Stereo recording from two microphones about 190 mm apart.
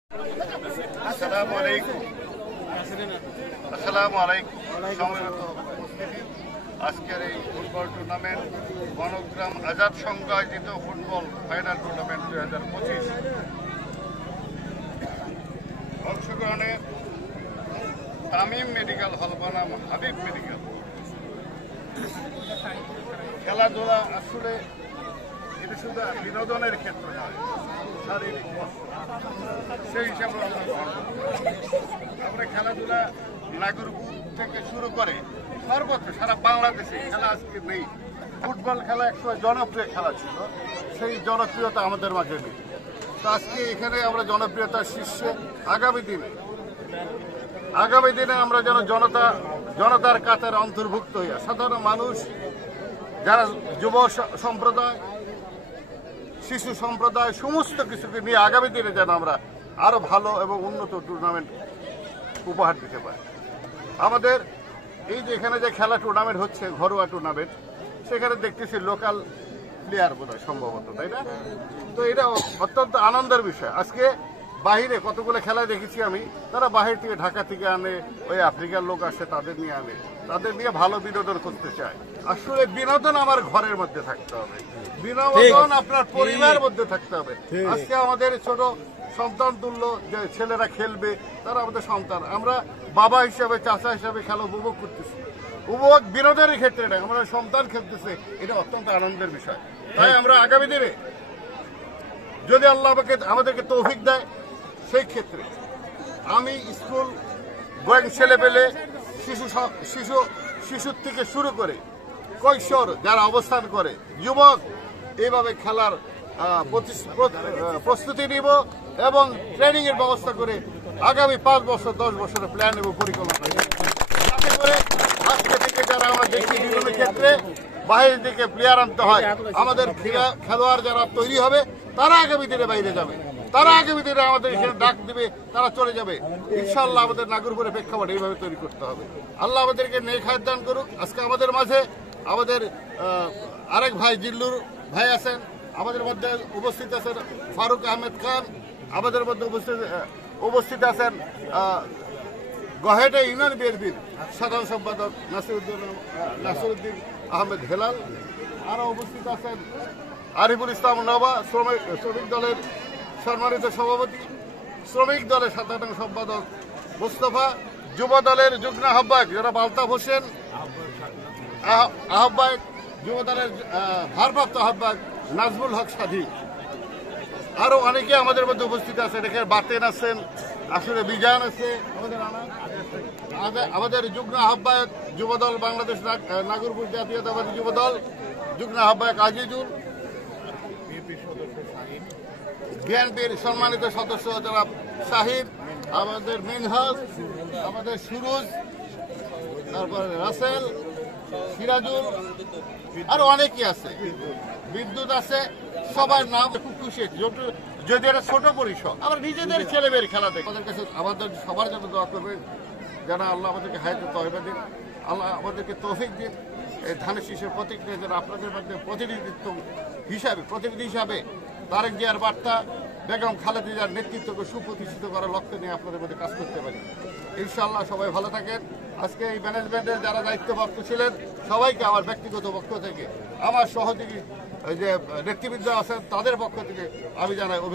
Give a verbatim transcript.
আসসালামু আলাইকুম আসসালামু আলাইকুম সম্মানিত উপস্থিতি, আজকের এই ফুটবল টুর্নামেন্ট গণগ্রাম আজাদ সংঘ আয়োজিত ফুটবল ফাইনাল টুর্নামেন্ট দুই হাজার পঁচিশ অংশগ্রহণে তামিম মেডিকেল হল বনাম হাবিব মেডিকেল। খেলাধুলা আসলে এটা শুধু বিনোদনের ক্ষেত্রে নয়, শারীরিক সেই হিসাবে আমরা গ্রহণ করতে আমরা খেলাধুলা নাগরপুর থেকে শুরু করে সর্বত্র সারা বাংলাদেশে খেলা আজকে নেই। ফুটবল খেলা একসময় জনপ্রিয় খেলা ছিল, সেই জনপ্রিয়তা আমাদের মাঝে নেই। তো আজকে এখানে আমরা জনপ্রিয়তার শীর্ষে আগামী দিনে আগামী দিনে আমরা যেন জনতা জনতার কাতারে অন্তর্ভুক্ত হইয়া সাধারণ মানুষ যারা যুব সম্প্রদায়, শিশু সম্প্রদায় সমস্ত কিছুকে নিয়ে আগামী দিনে যেন আমরা আরো ভালো এবং উন্নত টুর্নামেন্ট উপহার দিতে পারি। আমাদের এই যে এখানে যে খেলা টুর্নামেন্ট হচ্ছে ঘরোয়া টুর্নামেন্ট, সেখানে দেখতেছি লোকাল প্লেয়ার বোধ হয় সম্ভবত, তাই না? তো এটা অত্যন্ত আনন্দের বিষয়। আজকে বাহিরে কতগুলো খেলা দেখেছি আমি, তারা বাহির থেকে ঢাকা থেকে আনে, ওই আফ্রিকার লোক আসে তাদের নিয়ে আনে, তাদের নিয়ে ভালো বিনোদন করতে চায়। আসলে বিনোদন আমার ঘরের মধ্যে থাকতে হবে, বিনোদন আপনার পরিবারের মধ্যে থাকতে হবে। আজকে আমাদের ছোট সন্তান তুল্য যে ছেলেরা খেলবে, তারা আমাদের সন্তান। আমরা বাবা হিসাবে, চাচা হিসাবে খেলা উপভোগ করতেছি, উপভোগ বিনোদনের ক্ষেত্রে নয়, আমরা সন্তান খেলতেছে, এটা অত্যন্ত আনন্দের বিষয়। তাই আমরা আগামী দিনে যদি আল্লাহ আমাকে আমাদেরকে তৌফিক দেয়, সেই ক্ষেত্রে আমি স্কুল গোয়িং ছেলে পেলে শিশু শিশু শিশুর থেকে শুরু করে কৈশোর যারা অবস্থান করে, যুবক, এইভাবে খেলার প্রস্তুতি নিব এবং ট্রেনিং এর ব্যবস্থা করে আগামী পাঁচ বছর দশ বছরের প্ল্যান এবং পরিকল্পনা, যাতে করে আজকে থেকে যারা আমরা দেখি বিভিন্ন ক্ষেত্রে বাইরে থেকে প্লেয়ার আনতে হয়, আমাদের খেলোয়াড় যারা তৈরি হবে তারা আগামী দিনে বাইরে যাবে, তারা আগামী দিনে আমাদের এখানে ডাক দিবে, তারা চলে যাবে। ইনশাআল্লাহ আমাদের নাগরপুরের প্রেক্ষাপট এইভাবে তৈরি করতে হবে। আল্লাহ আমাদেরকে নেক হায়াত দান করুক। আজকে আমাদের মাঝে আমাদের আরেক ভাই জিল্লুর ভাই আছেন, আমাদের মধ্যে উপস্থিত আছেন ফারুক আহমেদ খান, আমাদের মধ্যে উপস্থিত উপস্থিত আছেন গহেটে ইউনিয়ন বিএনপির সাধারণ সম্পাদক নাসিরউদ্দিন নাসিরউদ্দিন আহমেদ হেলাল, আরও উপস্থিত আছেন আরিফুল ইসলাম নবা, শ্রমিক শ্রমিক দলের সম্মানিত সভাপতি, শ্রমিক দলের সাধারণ সম্পাদক মুস্তফা, যুব দলের যুগ্ম আহ্বায়ক যারা আলতাফ হোসেন, আহ্বায়ক যুব দলের ভারপ্রাপ্ত আহ্বায়ক নাজমুল হক সাধী, আরো অনেকে আমাদের মধ্যে উপস্থিত আছেন। এখানে বাতেন আছেন, আসলে বিজান আছে, আমাদের আমাদের যুগ্ম আহ্বায়ক যুবদল বাংলাদেশ নাগরপুর জাতীয়তাবাদী যুবদল যুগ্ম আহ্বায়ক আজিজুল, বিএনপির সম্মানিত সদস্য জনাব শাহিদ, আমাদের মিনহাজ, আমাদের সুরুজ, তারপর রাসেল, সিরাজুল, আরো অনেকে আছে, বিদ্যুৎ আছে, সবার নাম খুব খুশি। যদি এটা ছোট পরিসর, আমরা নিজেদের ছেলেমেয়ের খেলা দেখি, আমাদের কাছে আমাদের সবার জন্য দোয়া করবেন যেন আল্লাহ আমাদেরকে হায়াতে তওবা দিন, আল্লাহ আমাদেরকে তৌফিক দিন। এই ধানের শীষের প্রতীক নিয়ে যেন আপনাদের মধ্যে প্রতিনিধিত্ব হিসাবে প্রতিনিধি হিসাবে তারেক জিয়ার বার্তা, বেগম খালেদা জিয়ার নেতৃত্বকে সুপ্রতিষ্ঠিত করার লক্ষ্য নিয়ে আপনাদের মধ্যে কাজ করতে পারি। ইনশাআল্লাহ সবাই ভালো থাকেন। আজকে এই ম্যানেজমেন্টের যারা দায়িত্বপ্রাপ্ত ছিলেন সবাইকে আমার ব্যক্তিগত পক্ষ থেকে, আমার সহযোগী যে নেতৃবৃন্দ আছেন তাদের পক্ষ থেকে আমি জানাই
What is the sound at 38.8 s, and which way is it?
Speech, 5° right (ahead or behind).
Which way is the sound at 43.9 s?
Centre (ahead or behind).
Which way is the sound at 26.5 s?
15° left (ahead or behind).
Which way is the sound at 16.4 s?
45° left (ahead or behind).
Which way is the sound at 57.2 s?
15° right (ahead or behind).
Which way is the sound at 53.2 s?
10° right (ahead or behind).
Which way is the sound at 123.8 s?
10° right (ahead or behind).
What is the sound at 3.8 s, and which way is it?
Speech, centre (ahead or behind).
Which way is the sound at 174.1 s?
Centre (ahead or behind).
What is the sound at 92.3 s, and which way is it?
Speech, 5° left (ahead or behind).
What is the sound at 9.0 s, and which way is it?
Speech, centre (ahead or behind).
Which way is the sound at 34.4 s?
25° right (ahead or behind).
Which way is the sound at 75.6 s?
15° right (ahead or behind).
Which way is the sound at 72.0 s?
10° right (ahead or behind).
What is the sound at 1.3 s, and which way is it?
Speech, centre (ahead or behind).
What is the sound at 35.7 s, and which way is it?
Speech, 55° right (ahead or behind).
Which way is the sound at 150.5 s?
Centre (ahead or behind).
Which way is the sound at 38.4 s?
20° right (ahead or behind).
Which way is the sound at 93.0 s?
10° right (ahead or behind).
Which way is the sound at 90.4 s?
15° right (ahead or behind).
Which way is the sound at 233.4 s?
Centre (ahead or behind).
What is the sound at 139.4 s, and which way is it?
Speech, 5° left (ahead or behind).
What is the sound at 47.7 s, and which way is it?
Speech, 20° right (ahead or behind).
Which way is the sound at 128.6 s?
Centre (ahead or behind).